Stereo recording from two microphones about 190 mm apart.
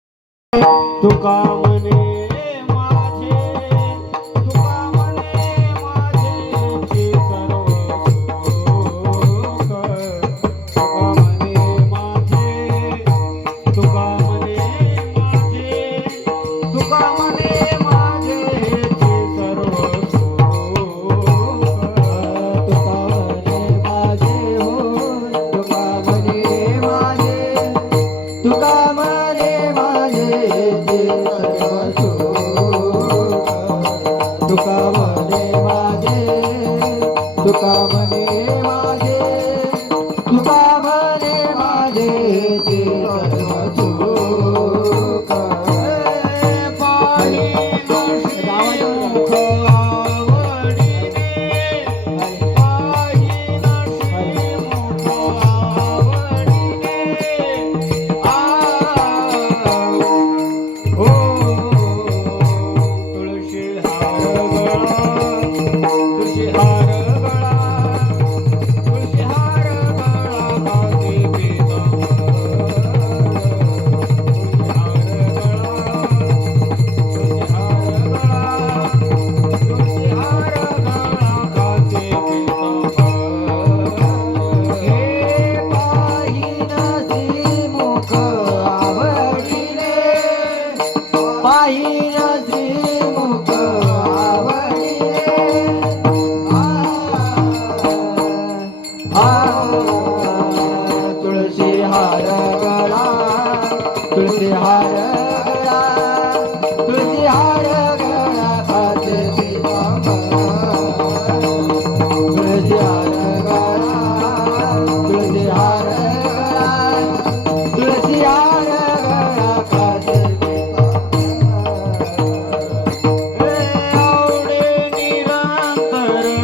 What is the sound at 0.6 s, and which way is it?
Tabla, 25° left (ahead or behind).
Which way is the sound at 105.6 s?
25° left (ahead or behind).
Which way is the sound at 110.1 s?
25° left (ahead or behind).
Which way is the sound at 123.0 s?
20° left (ahead or behind).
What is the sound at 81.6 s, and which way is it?
Music, 25° left (ahead or behind).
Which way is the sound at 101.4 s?
25° left (ahead or behind).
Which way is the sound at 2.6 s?
25° left (ahead or behind).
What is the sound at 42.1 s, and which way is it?
Music, 25° left (ahead or behind).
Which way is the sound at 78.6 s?
25° left (ahead or behind).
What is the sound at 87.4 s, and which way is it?
Music, 25° left (ahead or behind).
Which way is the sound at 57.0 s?
30° left (ahead or behind).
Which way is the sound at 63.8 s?
25° left (ahead or behind).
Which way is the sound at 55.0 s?
30° left (ahead or behind).